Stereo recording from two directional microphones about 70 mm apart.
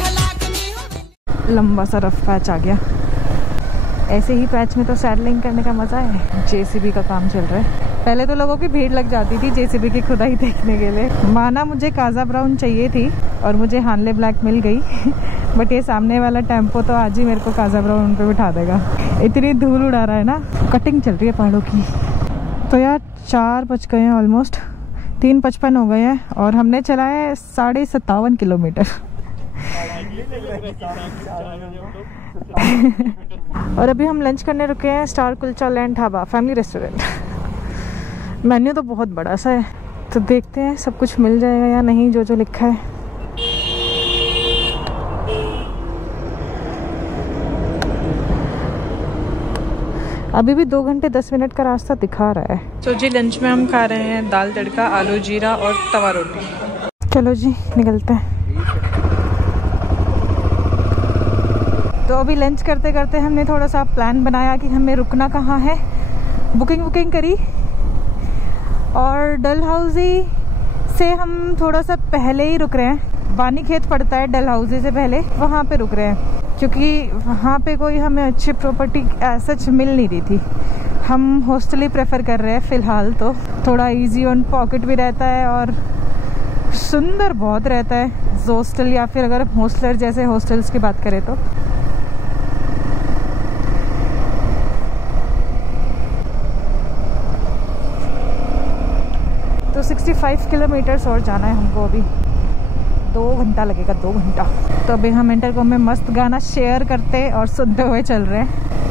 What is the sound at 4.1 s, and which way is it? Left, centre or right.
Speech, left.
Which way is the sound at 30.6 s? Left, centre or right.
Left.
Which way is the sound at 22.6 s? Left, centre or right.
Left.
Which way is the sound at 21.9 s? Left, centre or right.
Right.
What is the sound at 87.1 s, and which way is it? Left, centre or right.
Speech, left.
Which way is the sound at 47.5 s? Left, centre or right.
Right.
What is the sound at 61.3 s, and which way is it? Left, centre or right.
Speech, left.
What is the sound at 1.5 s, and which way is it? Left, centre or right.
Speech, left.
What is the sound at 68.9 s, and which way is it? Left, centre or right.
Speech, left.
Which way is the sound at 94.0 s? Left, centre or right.
Right.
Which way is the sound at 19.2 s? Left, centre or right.
Left.